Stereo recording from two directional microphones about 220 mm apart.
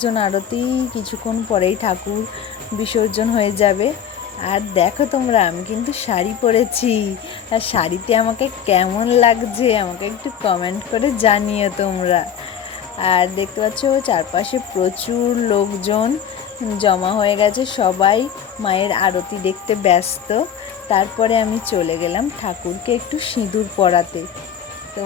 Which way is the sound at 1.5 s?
25° left (ahead or behind).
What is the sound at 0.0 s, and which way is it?
Speech, 25° left (ahead or behind).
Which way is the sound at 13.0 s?
25° left (ahead or behind).